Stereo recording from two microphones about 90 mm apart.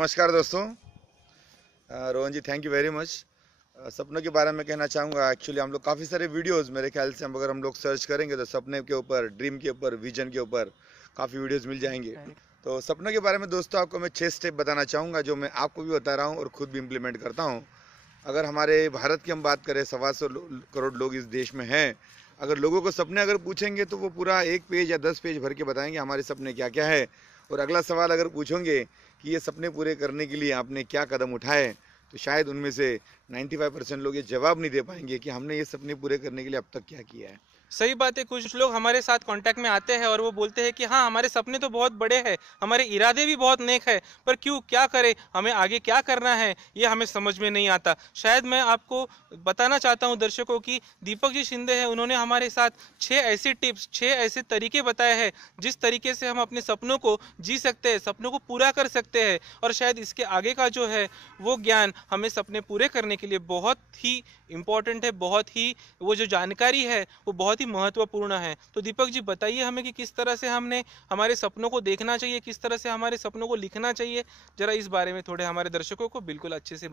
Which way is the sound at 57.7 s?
15° right (ahead or behind).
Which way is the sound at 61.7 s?
20° right (ahead or behind).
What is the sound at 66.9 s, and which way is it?
Speech, 30° right (ahead or behind).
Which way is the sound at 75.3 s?
35° right (ahead or behind).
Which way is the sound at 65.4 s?
10° right (ahead or behind).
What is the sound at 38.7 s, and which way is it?
A man's voice, 15° right (ahead or behind).